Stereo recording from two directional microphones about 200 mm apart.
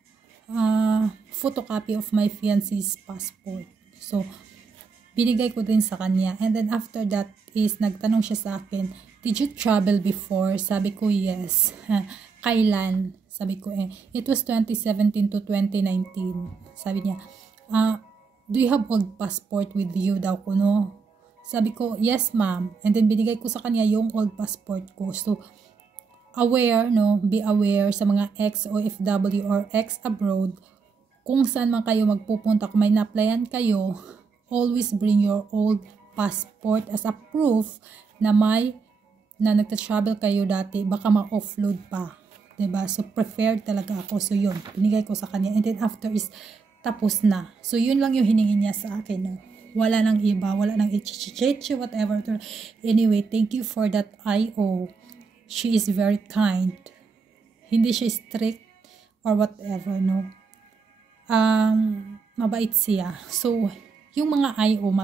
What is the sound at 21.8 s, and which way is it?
Speech, 5° right (ahead or behind).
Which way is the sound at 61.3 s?
5° right (ahead or behind).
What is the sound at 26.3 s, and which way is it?
A woman's voice, 5° right (ahead or behind).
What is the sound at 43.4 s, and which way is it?
Speech, 5° right (ahead or behind).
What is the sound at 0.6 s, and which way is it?
Speech, 5° right (ahead or behind).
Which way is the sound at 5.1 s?
5° right (ahead or behind).